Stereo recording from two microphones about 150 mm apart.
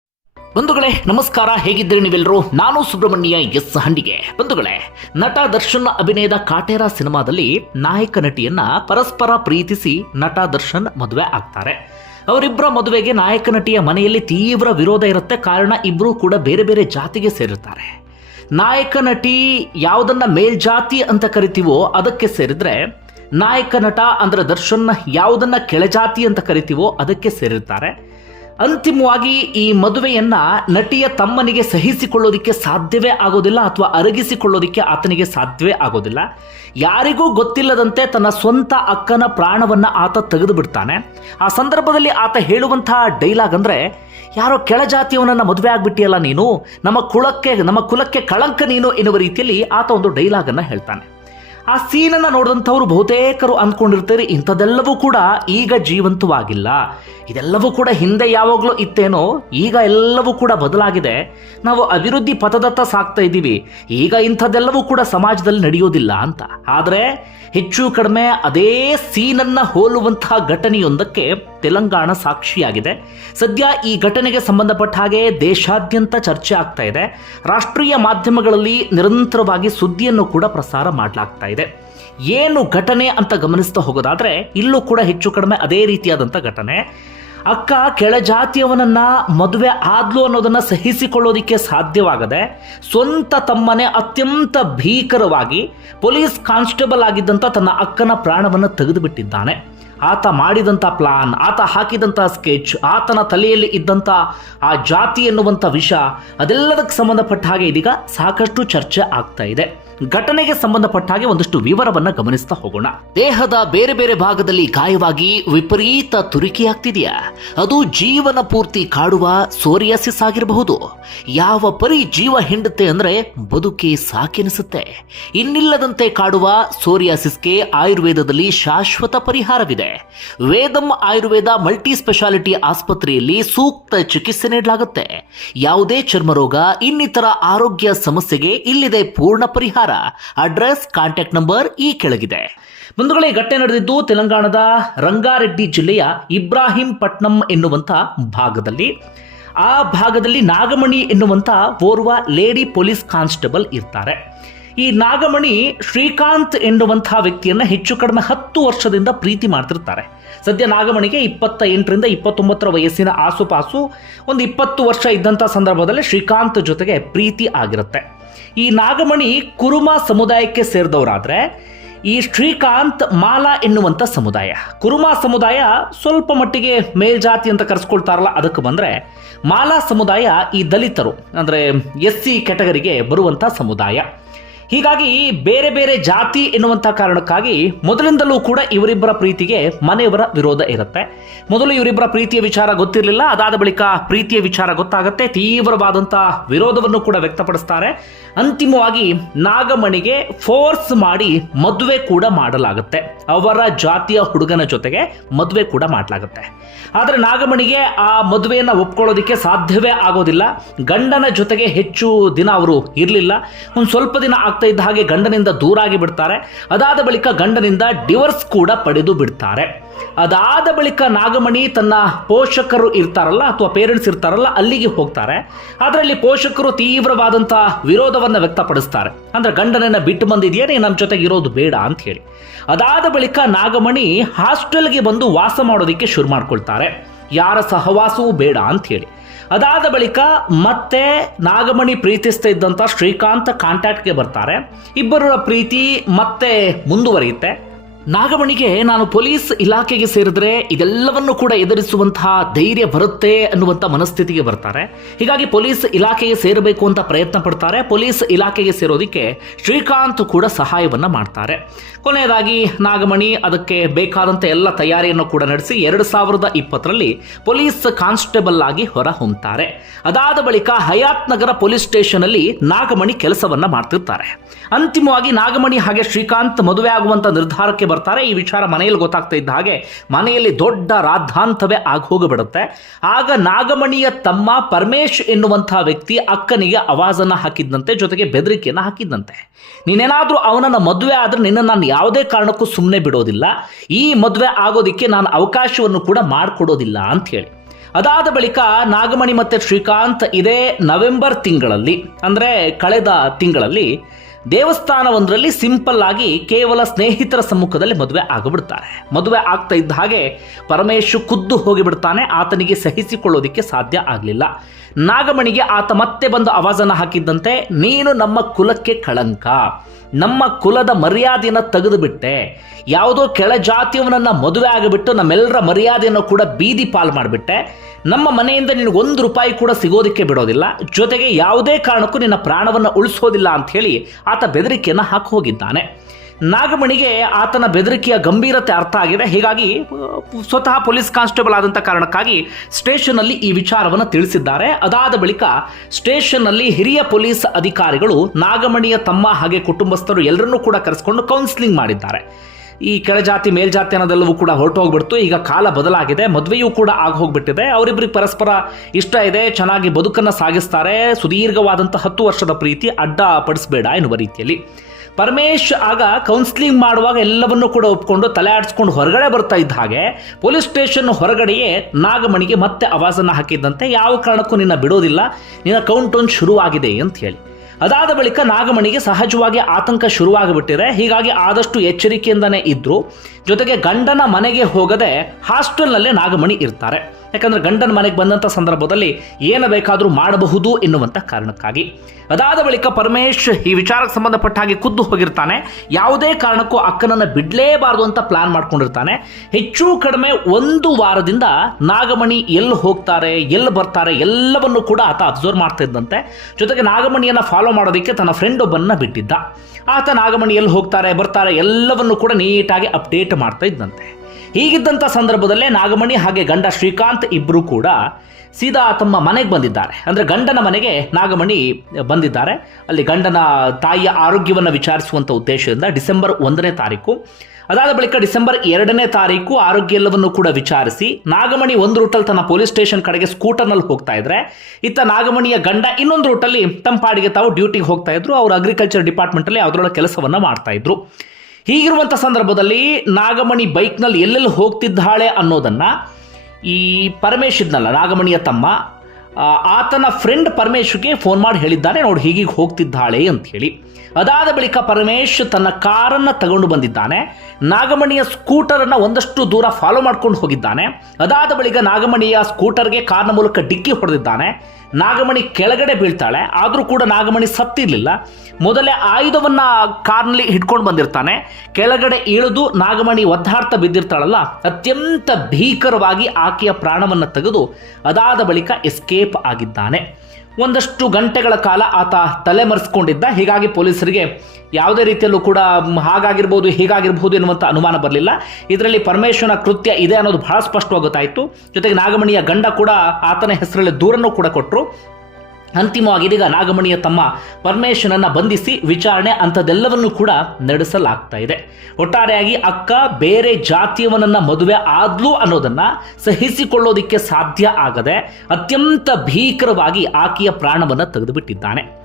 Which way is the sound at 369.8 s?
30° left (ahead or behind).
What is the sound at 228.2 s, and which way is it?
Speech, 30° left (ahead or behind).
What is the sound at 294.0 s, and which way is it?
A man's voice, 25° left (ahead or behind).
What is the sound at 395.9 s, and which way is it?
A man's voice, 25° left (ahead or behind).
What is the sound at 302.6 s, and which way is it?
Speech, 30° left (ahead or behind).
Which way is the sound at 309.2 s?
20° left (ahead or behind).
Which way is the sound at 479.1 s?
40° left (ahead or behind).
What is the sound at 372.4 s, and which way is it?
Speech, 35° left (ahead or behind).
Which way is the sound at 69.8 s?
35° left (ahead or behind).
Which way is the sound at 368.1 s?
30° left (ahead or behind).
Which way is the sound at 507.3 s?
45° left (ahead or behind).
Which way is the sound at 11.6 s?
45° left (ahead or behind).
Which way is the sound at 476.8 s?
40° left (ahead or behind).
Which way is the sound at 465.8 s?
40° left (ahead or behind).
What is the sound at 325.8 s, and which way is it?
A man's voice, 35° left (ahead or behind).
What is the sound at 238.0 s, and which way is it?
Speech, 40° left (ahead or behind).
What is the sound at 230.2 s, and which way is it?
Speech, 40° left (ahead or behind).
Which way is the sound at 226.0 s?
25° left (ahead or behind).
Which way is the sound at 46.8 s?
20° left (ahead or behind).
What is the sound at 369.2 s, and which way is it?
Speech, 15° left (ahead or behind).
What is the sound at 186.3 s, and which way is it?
A man's voice, 35° left (ahead or behind).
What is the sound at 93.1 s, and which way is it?
Speech, 25° left (ahead or behind).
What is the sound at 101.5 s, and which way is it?
Speech, 20° left (ahead or behind).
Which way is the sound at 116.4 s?
35° left (ahead or behind).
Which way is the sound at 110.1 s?
20° left (ahead or behind).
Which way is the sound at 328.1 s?
30° left (ahead or behind).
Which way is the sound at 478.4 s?
25° left (ahead or behind).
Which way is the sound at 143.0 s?
30° left (ahead or behind).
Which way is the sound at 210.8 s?
30° left (ahead or behind).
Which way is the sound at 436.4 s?
35° left (ahead or behind).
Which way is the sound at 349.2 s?
40° left (ahead or behind).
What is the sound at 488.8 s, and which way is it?
A man's voice, 40° left (ahead or behind).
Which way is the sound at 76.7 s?
30° left (ahead or behind).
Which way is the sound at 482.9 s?
40° left (ahead or behind).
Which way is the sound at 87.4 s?
35° left (ahead or behind).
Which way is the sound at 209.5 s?
35° left (ahead or behind).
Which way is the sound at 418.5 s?
25° left (ahead or behind).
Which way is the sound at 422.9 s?
25° left (ahead or behind).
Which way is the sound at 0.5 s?
35° left (ahead or behind).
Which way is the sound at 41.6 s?
20° left (ahead or behind).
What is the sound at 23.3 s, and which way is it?
Speech, 30° left (ahead or behind).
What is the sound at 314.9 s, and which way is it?
A man's voice, 10° left (ahead or behind).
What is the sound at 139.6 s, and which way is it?
Speech, 25° left (ahead or behind).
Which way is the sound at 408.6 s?
30° left (ahead or behind).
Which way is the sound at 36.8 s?
35° left (ahead or behind).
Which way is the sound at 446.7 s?
25° left (ahead or behind).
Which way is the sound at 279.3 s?
25° left (ahead or behind).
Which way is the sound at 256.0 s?
40° left (ahead or behind).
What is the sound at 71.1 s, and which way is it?
Speech, 25° left (ahead or behind).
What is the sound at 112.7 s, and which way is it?
Speech, 35° left (ahead or behind).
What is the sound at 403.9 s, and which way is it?
A man's voice, 35° left (ahead or behind).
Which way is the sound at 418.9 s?
25° left (ahead or behind).